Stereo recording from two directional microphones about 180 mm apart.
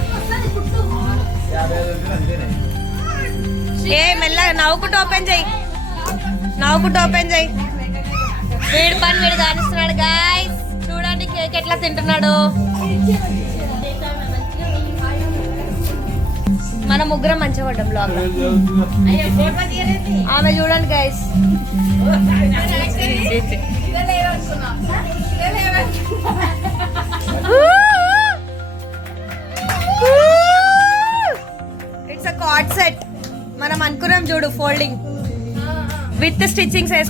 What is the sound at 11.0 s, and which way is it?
Music, 5° right (ahead or behind).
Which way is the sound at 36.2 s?
5° right (ahead or behind).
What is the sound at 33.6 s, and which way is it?
Speech, 15° right (ahead or behind).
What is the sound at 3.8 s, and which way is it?
A woman's voice, 5° right (ahead or behind).